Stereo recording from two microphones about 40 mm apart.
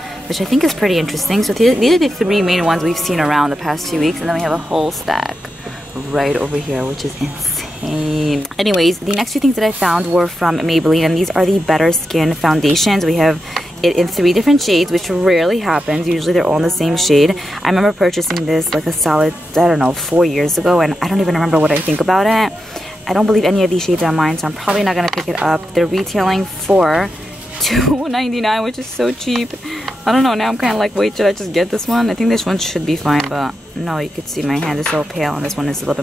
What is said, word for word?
which I think is pretty interesting. So th these are the three main ones we've seen around the past two weeks, and then we have a whole stack right over here, which is insane. Anyways, the next two things that I found were from Maybelline, and these are the Better Skin foundations. We have it in three different shades, which rarely happens. Usually they're all in the same shade. I remember purchasing this like a solid, I don't know, four years ago, and I don't even remember what I think about it. I don't believe any of these shades are mine, so I'm probably not gonna pick it up. They're retailing for two ninety-nine, which is so cheap. I don't know, now I'm kind of like, wait, should I just get this one? I think this one should be fine, but no, you could see my hand is so pale, and this one is a little bit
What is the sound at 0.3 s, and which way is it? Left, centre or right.
Speech, centre.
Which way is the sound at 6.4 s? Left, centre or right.
Right.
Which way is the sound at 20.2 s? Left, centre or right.
Centre.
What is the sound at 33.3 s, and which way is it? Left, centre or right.
Speech, centre.